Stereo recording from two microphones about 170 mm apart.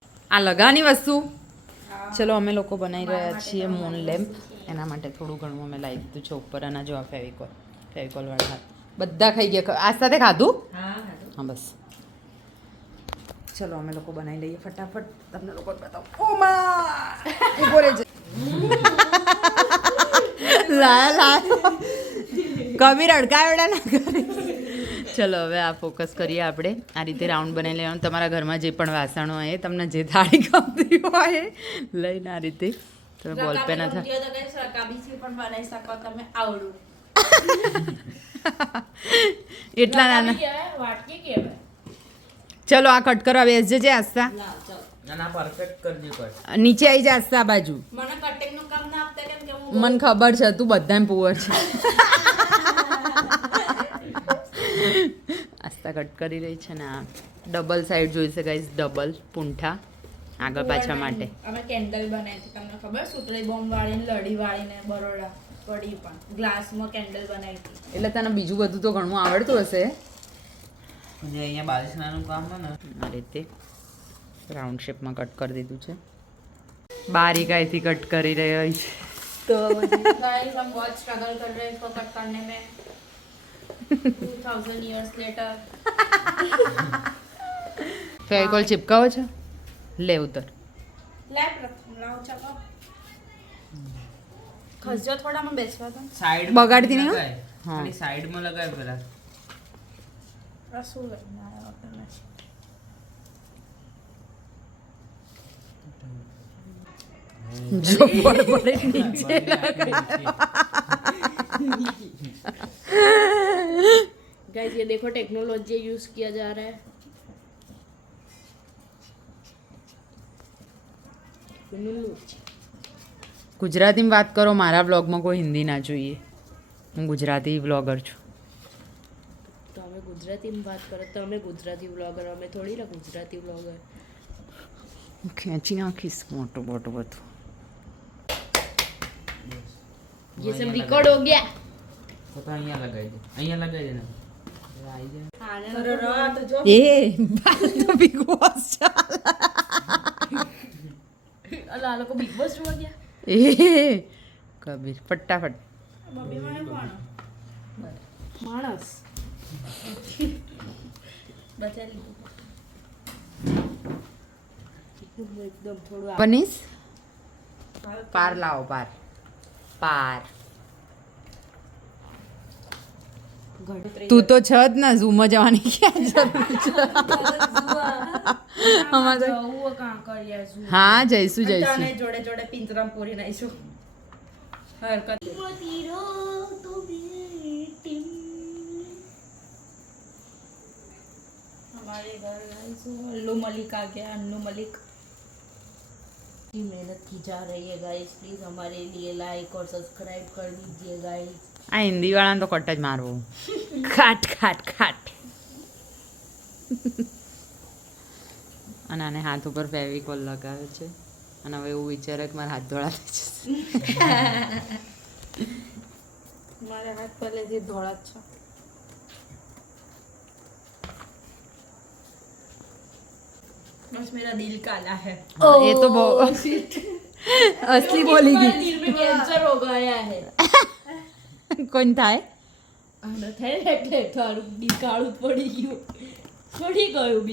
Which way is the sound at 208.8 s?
15° right (ahead or behind).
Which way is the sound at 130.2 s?
55° left (ahead or behind).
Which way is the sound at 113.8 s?
35° right (ahead or behind).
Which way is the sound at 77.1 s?
10° right (ahead or behind).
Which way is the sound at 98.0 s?
10° left (ahead or behind).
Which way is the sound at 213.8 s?
55° left (ahead or behind).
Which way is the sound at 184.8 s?
90° right.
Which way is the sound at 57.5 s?
15° right (ahead or behind).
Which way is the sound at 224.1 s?
90° right.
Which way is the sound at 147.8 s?
70° right (ahead or behind).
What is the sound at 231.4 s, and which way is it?
A woman's voice, 20° right (ahead or behind).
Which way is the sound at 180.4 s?
20° right (ahead or behind).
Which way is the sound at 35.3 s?
10° right (ahead or behind).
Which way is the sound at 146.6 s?
45° right (ahead or behind).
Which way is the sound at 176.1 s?
30° right (ahead or behind).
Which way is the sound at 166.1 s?
20° right (ahead or behind).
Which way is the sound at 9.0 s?
20° right (ahead or behind).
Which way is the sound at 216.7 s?
45° left (ahead or behind).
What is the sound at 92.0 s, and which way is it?
A woman's voice, 55° right (ahead or behind).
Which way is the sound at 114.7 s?
70° left (ahead or behind).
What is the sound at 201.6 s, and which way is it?
Speech, 10° right (ahead or behind).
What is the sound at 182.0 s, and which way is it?
A woman's voice, 75° right (ahead or behind).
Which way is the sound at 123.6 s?
20° right (ahead or behind).